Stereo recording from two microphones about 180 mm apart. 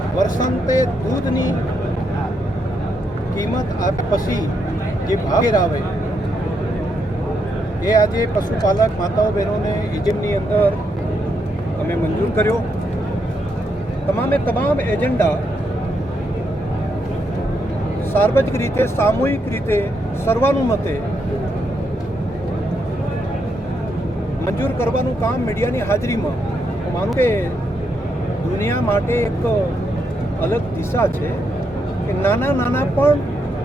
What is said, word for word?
વર્ષાંતે દૂધની કિંમત આપ્યા પછી જે ભાવ આવે એ આજે પશુપાલક માતાઓ બહેનોને એજન્ટની અંદર અમે મંજૂર કર્યો. તમામે તમામ એજન્ડા સાર્વજનિક રીતે સામૂહિક રીતે સર્વાનુમતે મંજૂર કરવાનું કામ મીડિયાની હાજરીમાં હું માનું કે દુનિયા માટે એક અલગ દિશા છે કે નાના નાના પણ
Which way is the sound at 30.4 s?
10° left (ahead or behind).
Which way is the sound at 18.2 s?
15° left (ahead or behind).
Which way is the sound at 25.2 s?
15° left (ahead or behind).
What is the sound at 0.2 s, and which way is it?
Speech, 20° left (ahead or behind).